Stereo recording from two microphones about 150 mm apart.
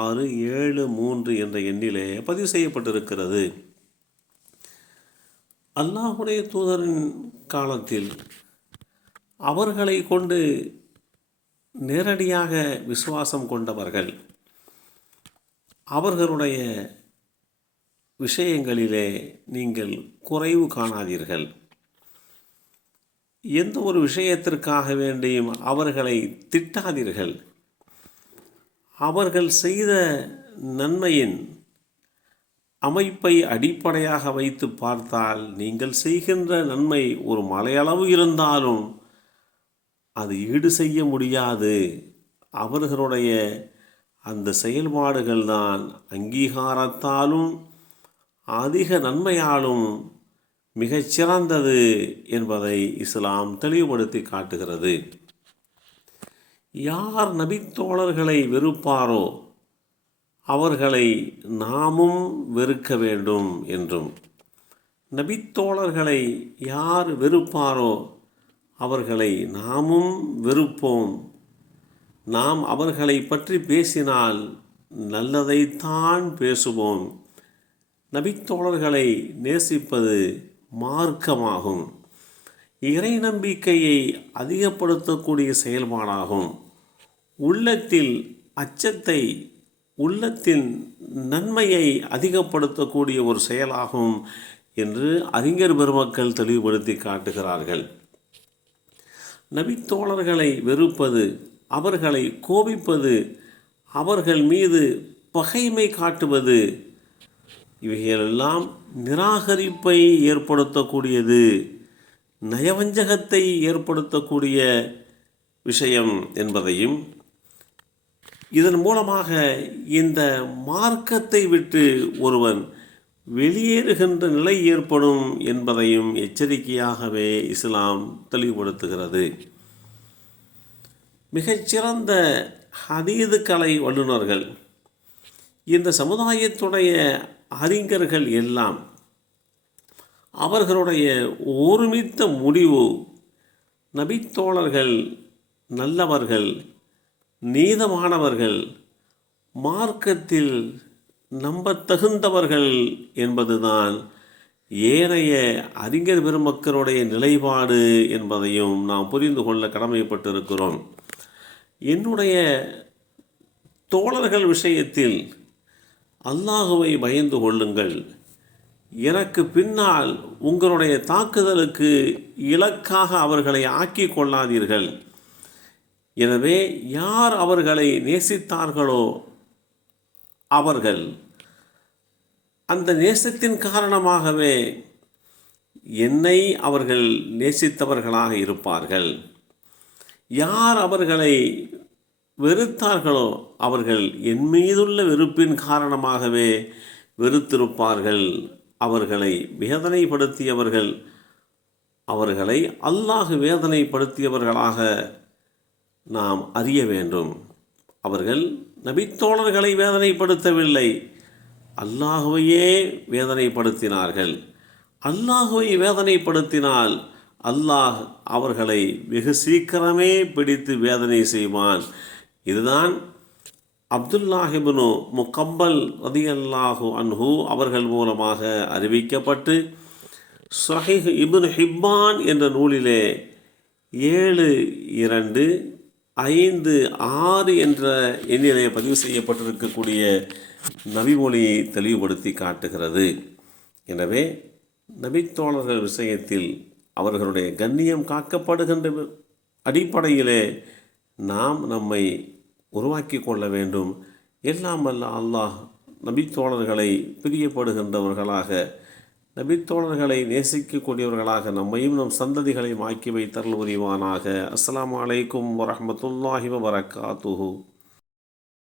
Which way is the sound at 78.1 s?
15° left (ahead or behind).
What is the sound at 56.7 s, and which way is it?
Speech, 10° left (ahead or behind).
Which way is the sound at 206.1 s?
15° left (ahead or behind).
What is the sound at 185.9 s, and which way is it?
A man's voice, 20° left (ahead or behind).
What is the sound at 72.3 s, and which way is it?
A man's voice, 20° left (ahead or behind).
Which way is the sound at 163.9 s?
20° left (ahead or behind).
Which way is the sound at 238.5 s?
30° left (ahead or behind).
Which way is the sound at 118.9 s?
20° left (ahead or behind).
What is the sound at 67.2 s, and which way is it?
A man's voice, 15° left (ahead or behind).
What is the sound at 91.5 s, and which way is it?
A man's voice, 15° left (ahead or behind).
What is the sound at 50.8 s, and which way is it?
Speech, 15° left (ahead or behind).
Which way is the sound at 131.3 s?
15° left (ahead or behind).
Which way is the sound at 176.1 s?
15° left (ahead or behind).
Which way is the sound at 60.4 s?
10° left (ahead or behind).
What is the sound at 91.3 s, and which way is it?
A man's voice, 30° left (ahead or behind).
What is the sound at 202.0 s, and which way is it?
A man's voice, 20° left (ahead or behind).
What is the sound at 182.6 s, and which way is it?
Speech, 20° left (ahead or behind).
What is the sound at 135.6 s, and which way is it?
A man's voice, 15° left (ahead or behind).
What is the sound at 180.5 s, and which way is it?
Speech, 15° left (ahead or behind).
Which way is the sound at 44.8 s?
10° left (ahead or behind).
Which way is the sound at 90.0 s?
20° left (ahead or behind).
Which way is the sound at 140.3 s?
15° left (ahead or behind).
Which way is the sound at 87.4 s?
15° left (ahead or behind).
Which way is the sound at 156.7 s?
20° left (ahead or behind).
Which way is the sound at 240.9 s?
35° left (ahead or behind).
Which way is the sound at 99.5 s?
15° left (ahead or behind).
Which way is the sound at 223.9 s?
15° left (ahead or behind).